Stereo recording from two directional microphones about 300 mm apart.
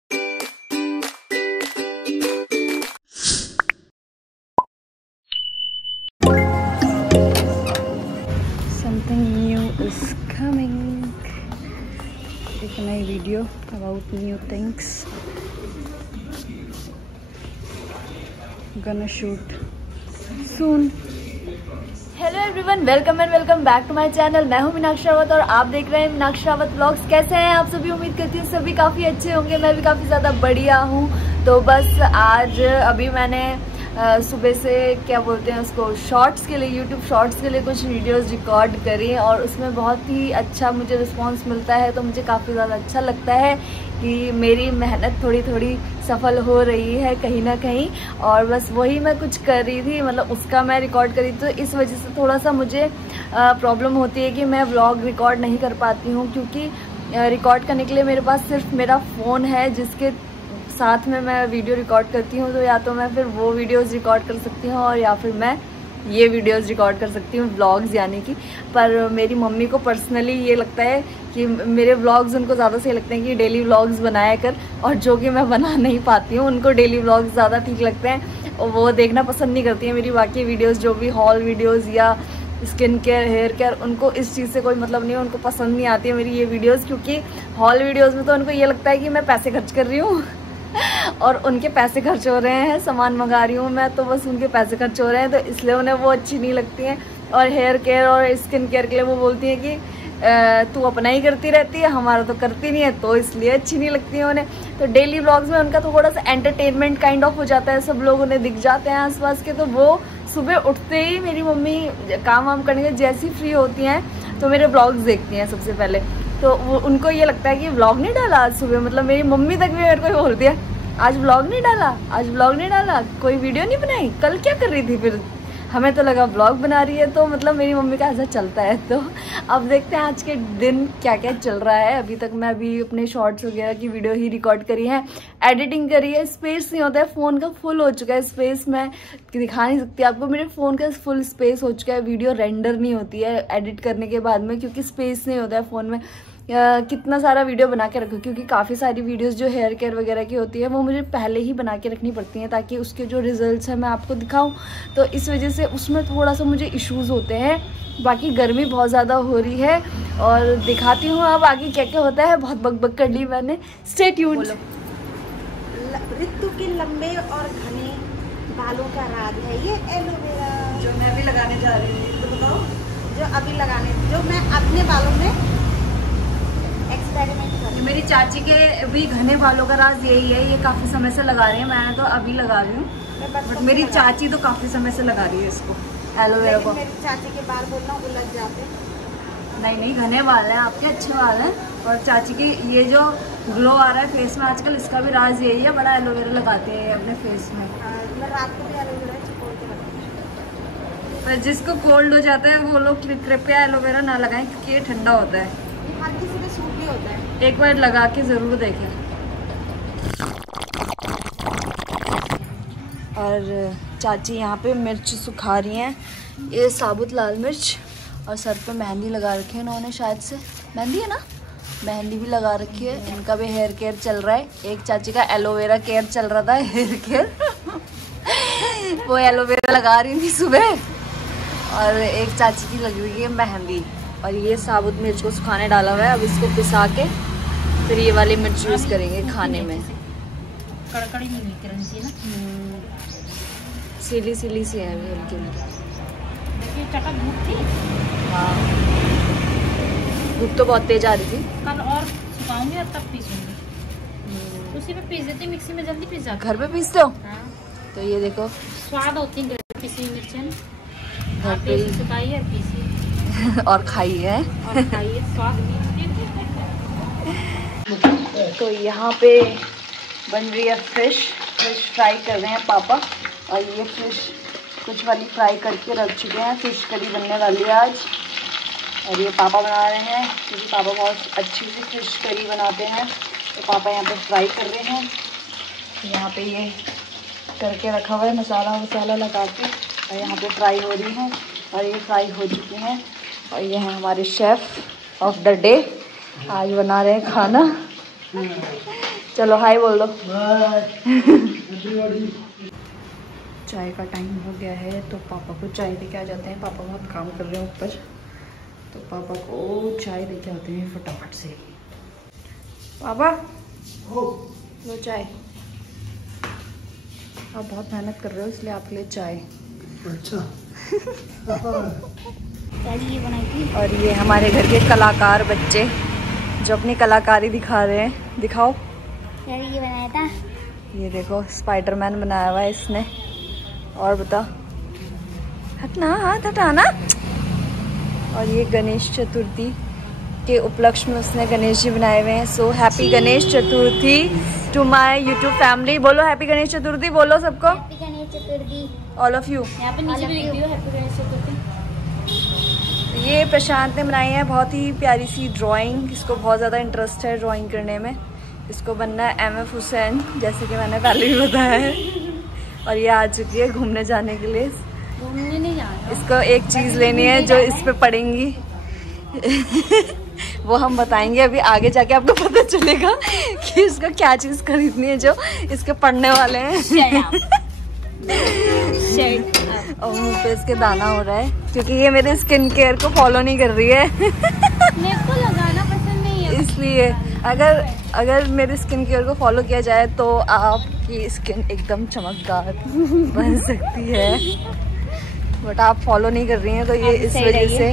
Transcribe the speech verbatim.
Something new is coming. It's my video about new things. I'm gonna shoot soon. Hello everyone, welcome and welcome back to my channel. मैं हूं मीनाक्षी रावत और आप देख रहे हैं Meenakshi Rawat vlogs. कैसे हैं आप सभी? उम्मीद करती हूँ सभी काफ़ी अच्छे होंगे। मैं भी काफ़ी ज़्यादा बढ़िया हूँ। तो बस आज अभी मैंने आ, सुबह से क्या बोलते हैं उसको, शॉर्ट्स के लिए, यूट्यूब शॉर्ट्स के लिए कुछ वीडियोस रिकॉर्ड करी और उसमें बहुत ही अच्छा मुझे रिस्पांस मिलता है। तो मुझे काफ़ी ज़्यादा अच्छा लगता है कि मेरी मेहनत थोड़ी थोड़ी सफल हो रही है कहीं ना कहीं। और बस वही मैं कुछ कर रही थी, मतलब उसका मैं रिकॉर्ड करी। तो इस वजह से थोड़ा सा मुझे प्रॉब्लम होती है कि मैं व्लॉग रिकॉर्ड नहीं कर पाती हूँ, क्योंकि रिकॉर्ड करने के लिए मेरे पास सिर्फ मेरा फ़ोन है जिसके साथ में मैं वीडियो रिकॉर्ड करती हूँ। तो या तो मैं फिर वो वीडियोस रिकॉर्ड कर सकती हूँ और या फिर मैं ये वीडियोस रिकॉर्ड कर सकती हूँ, व्लॉग्स यानी कि। पर मेरी मम्मी को पर्सनली ये लगता है कि मेरे व्लॉग्स उनको ज़्यादा सही लगते हैं कि डेली व्लॉग्स बनाया कर, और जो कि मैं बना नहीं पाती हूँ। उनको डेली व्लॉग्स ज़्यादा ठीक लगते हैं और वो देखना पसंद नहीं करती है मेरी बाकी वीडियोज़, जो भी हॉल वीडियोज़ या स्किन केयर, हेयर केयर, उनको इस चीज़ से कोई मतलब नहीं है। उनको पसंद नहीं आती है मेरी ये वीडियोज़, क्योंकि हॉल वीडियोज़ में तो उनको ये लगता है कि मैं पैसे खर्च कर रही हूँ और उनके पैसे खर्च हो रहे हैं, सामान मंगा रही हूँ मैं, तो बस उनके पैसे खर्च हो रहे हैं, तो इसलिए उन्हें वो अच्छी नहीं लगती हैं। और हेयर केयर और स्किन केयर के लिए वो बोलती हैं कि तू अपना ही करती रहती है, हमारा तो करती नहीं है, तो इसलिए अच्छी नहीं लगती है उन्हें। तो डेली व्लॉग्स में उनका थोड़ा सा एंटरटेनमेंट काइंड ऑफ हो जाता है, सब लोग उन्हें दिख जाते हैं आसपास के। तो वो सुबह उठते ही मेरी मम्मी काम वाम करने के जैसी फ्री होती हैं तो मेरे व्लॉग्स देखती हैं सबसे पहले। तो वो उनको ये लगता है कि व्लॉग नहीं डाला आज सुबह, मतलब मेरी मम्मी तक भी मेरे को बोलती है आज व्लॉग नहीं डाला, आज व्लॉग नहीं डाला, कोई वीडियो नहीं बनाई, कल क्या कर रही थी? फिर हमें तो लगा व्लॉग बना रही है। तो मतलब मेरी मम्मी का ऐसा चलता है। तो अब देखते हैं आज के दिन क्या क्या चल रहा है। अभी तक मैं अभी अपने शॉर्ट्स वगैरह की वीडियो ही रिकॉर्ड करी है, एडिटिंग करी है। स्पेस नहीं होता है, फ़ोन का फुल हो चुका है स्पेस, मैं दिखा नहीं सकती आपको। मेरे फ़ोन का फुल स्पेस हो चुका है, वीडियो रेंडर नहीं होती है एडिट करने के बाद में, क्योंकि स्पेस नहीं होता है फ़ोन में। Uh, कितना सारा वीडियो बना के रखो, क्योंकि काफ़ी सारी वीडियोस जो हेयर केयर वगैरह की होती है वो मुझे पहले ही बना के रखनी पड़ती हैं, ताकि उसके जो रिजल्ट्स हैं मैं आपको दिखाऊं। तो इस वजह से उसमें थोड़ा सा मुझे इश्यूज़ होते हैं। बाकी गर्मी बहुत ज़्यादा हो रही है और दिखाती हूँ अब आगे क्या क्या होता है। बहुत बक बक कर ली मैंने, स्टे ट्यून्ड। ऋतु के लंबे और घने बालों का राज है ये एलोवेरा, जो मैं अभी लगाने जा रही हूँ। तो बताओ, जो अभी लगाने, जो मैं अपने बालों में एक्सपेरिमेंट कर। मेरी चाची के भी घने बालों का राज यही है, ये काफ़ी समय से लगा रही है, मैं तो अभी लगा रही हूँ, बट मेरी चाची तो काफ़ी समय से लगा रही है इसको, एलोवेरा को। मेरी चाची के बाल बोलना उलझ जाते। नहीं नहीं, घने बाल हैं आपके, अच्छे बाल हैं। और चाची की ये जो ग्लो आ रहा है फेस में आजकल, इसका भी राज यही है, बड़ा एलोवेरा लगाते हैं अपने फेस में। मैं रात को भी एलोवेरा चिपक के रखती हूँ। पर जिसको कोल्ड हो जाता है वो लोग कृपया एलोवेरा ना लगाएं, क्योंकि ये ठंडा होता है, हर किसी पे सूट नहीं होता है। एक बार लगा के ज़रूर देखें। और चाची यहाँ पे मिर्च सुखा रही हैं ये साबुत लाल मिर्च और सर पे मेहंदी लगा रखी है इन्होंने, शायद से मेहंदी है ना, मेहंदी भी लगा रखी है। इनका भी हेयर केयर चल रहा है। एक चाची का एलोवेरा केयर चल रहा था, हेयर केयर वो एलोवेरा लगा रही थी सुबह। और एक चाची की लग रही है मेहंदी। और ये साबुत मिर्च को सुखाने डाला हुआ है, अब इसको पिसा के फिर ये वाली मिर्च यूज़ करेंगे खाने में। कड़कड़ी नहीं हुई क्रंची ना, सीली सीली सी है हल्की हल्की। देखिए चटक धूप थी। हाँ धूप तो बहुत तेज आ रही थी। कल और सुखाऊंगी और तब पीसूंगी। उसी में पीस देती, मिक्सी में जल्दी पीस जाती। घर पे पीसते हो? हाँ। तो ये देखो स्वाद होती है घर पे पिसी हुई मिर्चें, घर पे ही सुखाइए और पीसिए और खाइए और खाइए स्वाद। तो यहाँ पे बन रही है फिश, फिश फ्राई कर रहे हैं पापा। और ये फिश कुछ वाली फ्राई करके रख चुके हैं, फिश करी बनने वाली है आज। और ये पापा बना रहे हैं क्योंकि पापा बहुत अच्छी सी फिश करी बनाते हैं, तो पापा यहाँ पे फ्राई कर रहे हैं। यहाँ पे ये करके रखा हुआ है मसाला वसाला लगा के, और यहाँ पे फ्राई हो रही है और ये फ्राई हो चुकी हैं। और ये हैं हमारे शेफ़ ऑफ द डे, आज बना रहे हैं खाना। चलो हाय बोल दो। चाय का टाइम हो गया है तो पापा को चाय दे के आ जाते हैं। पापा बहुत काम कर रहे हैं ऊपर, तो पापा को चाय दे के आते हैं फटाफट से। पापा लो चाय। आप बहुत मेहनत कर रहे हो इसलिए आपके लिए चाय। अच्छा ये बनाई थी। और ये हमारे घर के कलाकार बच्चे जो अपनी कलाकारी दिखा रहे हैं। दिखाओ। ये बनाया था। ये देखो स्पाइडरमैन बनाया हुआ है इसने। और बता, हटना हाथ हटाना। और ये गणेश चतुर्थी के उपलक्ष्य में उसने गणेश जी बनाए हुए हैं। So happy Ganesh Chaturthi to my YouTube family. बोलो हैप्पी गणेश चतुर्थी, बोलो सबको happy Ganesh Chaturthi all of you. यहाँ पे नीचे भी लिख दियो हैप्पी गणेश चतुर्थी। ये प्रशांत ने बनाई है बहुत ही प्यारी सी ड्राइंग। इसको बहुत ज़्यादा इंटरेस्ट है ड्राइंग करने में। इसको बनना है एम एफ हुसैन, जैसे कि मैंने पहले भी बताया है। और ये आ चुकी है घूमने जाने के लिए। घूमने नहीं जाना, इसको एक चीज़ लेनी है जो इस पे पड़ेंगी वो हम बताएंगे अभी आगे जाके, आपको पता चलेगा कि इसको क्या चीज़ खरीदनी है जो इसके पड़ने वाले हैं। और मुँह पे इसके दाना हो रहा है क्योंकि ये मेरे स्किन केयर को फॉलो नहीं कर रही है। मेरे को लगाना पसंद नहीं है, इसलिए अगर अगर मेरे स्किन केयर को फॉलो किया जाए तो आपकी स्किन एकदम चमकदार बन सकती है। बट आप फॉलो नहीं कर रही हैं तो ये इस वजह से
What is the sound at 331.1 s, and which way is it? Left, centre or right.
A woman's voice, centre.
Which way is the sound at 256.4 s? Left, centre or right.
Centre.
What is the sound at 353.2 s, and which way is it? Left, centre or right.
A woman's voice, centre.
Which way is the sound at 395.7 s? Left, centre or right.
Centre.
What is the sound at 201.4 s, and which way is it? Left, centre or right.
Speech, centre.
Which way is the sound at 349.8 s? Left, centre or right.
Centre.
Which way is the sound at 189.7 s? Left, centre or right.
Centre.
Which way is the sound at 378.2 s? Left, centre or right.
Centre.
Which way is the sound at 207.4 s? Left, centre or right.
Centre.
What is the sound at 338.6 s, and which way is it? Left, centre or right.
A woman's voice, centre.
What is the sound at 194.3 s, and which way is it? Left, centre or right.
A woman's voice, centre.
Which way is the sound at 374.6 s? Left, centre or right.
Centre.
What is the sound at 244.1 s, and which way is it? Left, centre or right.
A woman's voice, centre.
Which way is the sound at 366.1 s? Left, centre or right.
Centre.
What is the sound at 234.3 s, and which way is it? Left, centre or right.
A woman's voice, centre.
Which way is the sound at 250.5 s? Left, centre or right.
Centre.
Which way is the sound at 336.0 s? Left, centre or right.
Centre.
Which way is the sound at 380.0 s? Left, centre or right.
Centre.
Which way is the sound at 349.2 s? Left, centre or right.
Centre.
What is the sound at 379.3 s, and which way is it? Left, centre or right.
Music, left.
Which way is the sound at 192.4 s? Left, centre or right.
Centre.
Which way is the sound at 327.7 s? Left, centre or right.
Centre.